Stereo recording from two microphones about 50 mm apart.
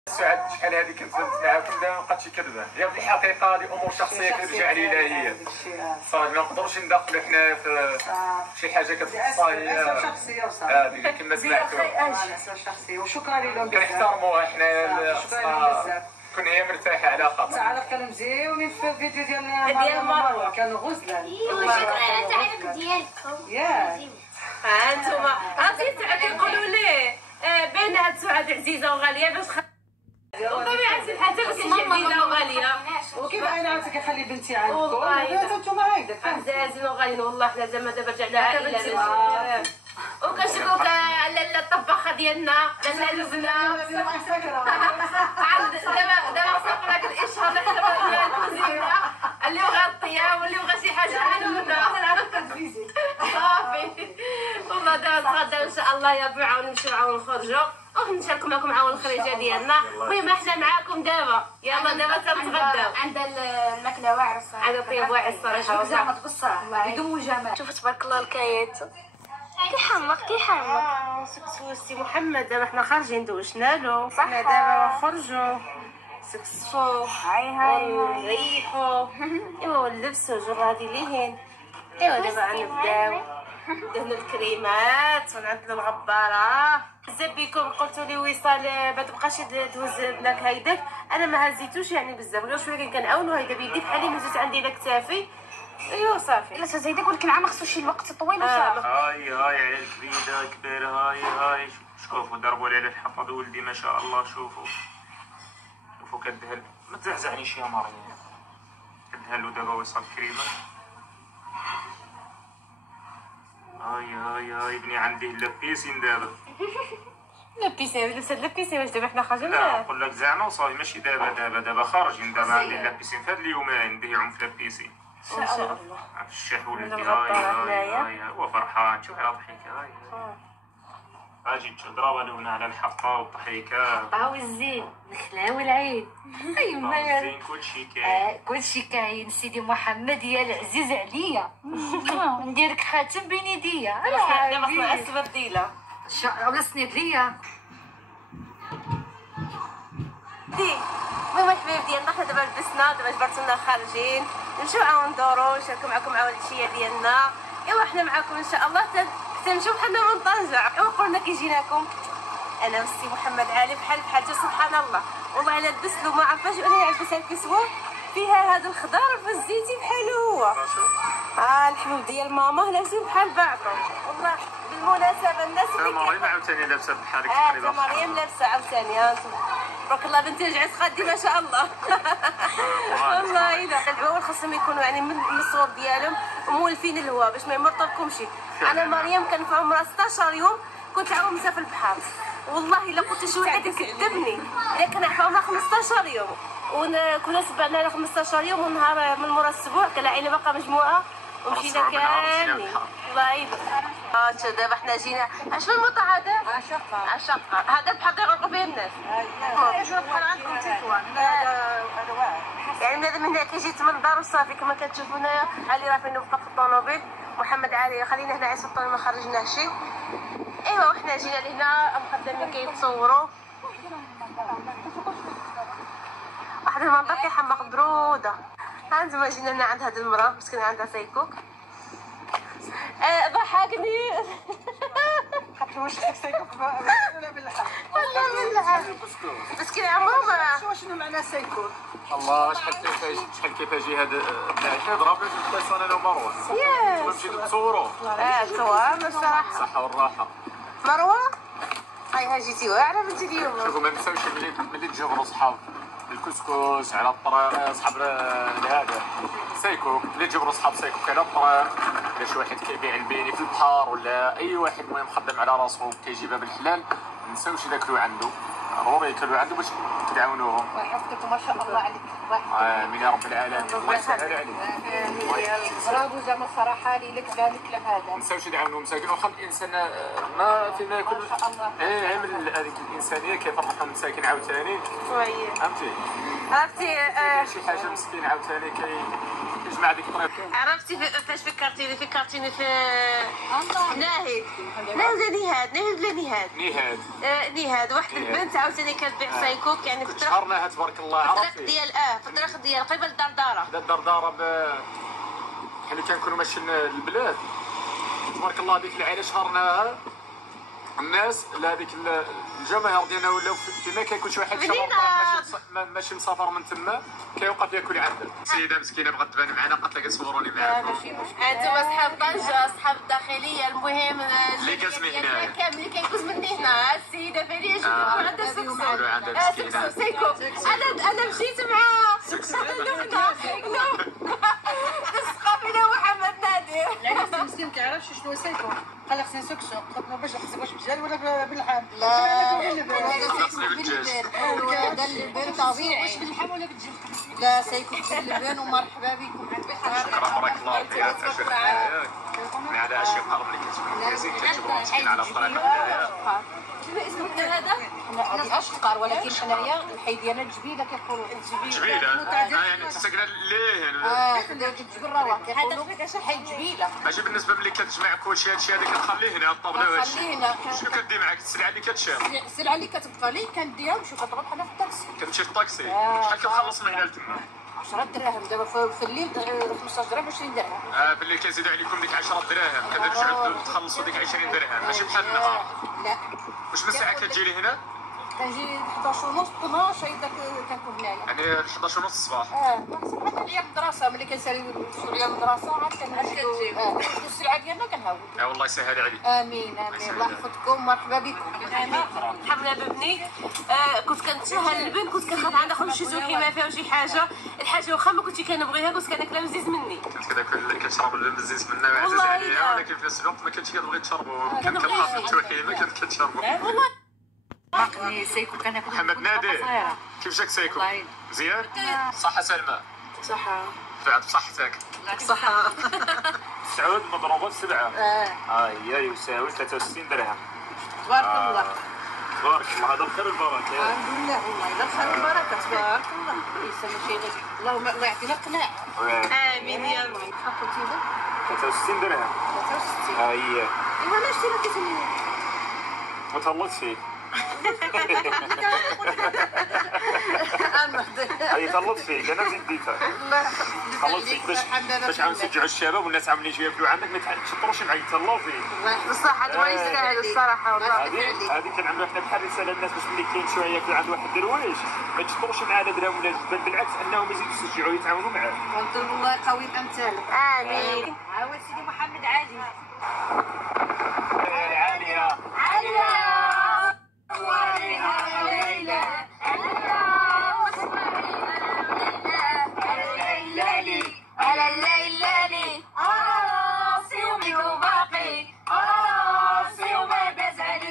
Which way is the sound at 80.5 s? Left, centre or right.
Right.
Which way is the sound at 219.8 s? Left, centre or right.
Left.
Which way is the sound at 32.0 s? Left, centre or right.
Centre.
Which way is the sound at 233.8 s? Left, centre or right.
Left.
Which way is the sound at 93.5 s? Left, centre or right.
Right.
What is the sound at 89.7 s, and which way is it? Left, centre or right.
A woman's voice, right.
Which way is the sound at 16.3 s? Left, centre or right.
Right.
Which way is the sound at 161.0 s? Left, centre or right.
Right.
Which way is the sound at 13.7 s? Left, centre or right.
Right.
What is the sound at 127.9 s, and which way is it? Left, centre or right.
Speech, centre.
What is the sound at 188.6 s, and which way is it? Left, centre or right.
Speech, centre.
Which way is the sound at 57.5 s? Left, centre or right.
Centre.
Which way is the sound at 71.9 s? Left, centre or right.
Right.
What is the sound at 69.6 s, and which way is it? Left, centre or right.
Speech, left.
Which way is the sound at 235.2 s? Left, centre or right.
Centre.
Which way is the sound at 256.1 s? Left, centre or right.
Left.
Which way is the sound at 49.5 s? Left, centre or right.
Right.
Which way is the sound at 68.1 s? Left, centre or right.
Right.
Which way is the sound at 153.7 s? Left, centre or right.
Right.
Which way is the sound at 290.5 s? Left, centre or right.
Left.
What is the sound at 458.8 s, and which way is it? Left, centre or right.
Speech, centre.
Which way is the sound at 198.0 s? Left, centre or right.
Left.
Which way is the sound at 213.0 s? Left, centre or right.
Right.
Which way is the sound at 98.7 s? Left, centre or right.
Right.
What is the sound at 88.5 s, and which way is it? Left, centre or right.
A woman's voice, left.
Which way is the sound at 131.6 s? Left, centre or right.
Centre.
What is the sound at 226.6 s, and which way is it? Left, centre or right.
A woman's voice, left.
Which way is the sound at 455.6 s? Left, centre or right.
Centre.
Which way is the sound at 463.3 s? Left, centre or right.
Centre.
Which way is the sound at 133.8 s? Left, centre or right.
Right.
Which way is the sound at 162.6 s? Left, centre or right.
Centre.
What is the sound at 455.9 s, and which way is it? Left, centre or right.
Speech, centre.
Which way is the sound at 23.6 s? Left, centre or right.
Left.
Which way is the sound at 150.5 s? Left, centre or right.
Right.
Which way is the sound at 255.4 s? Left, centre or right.
Centre.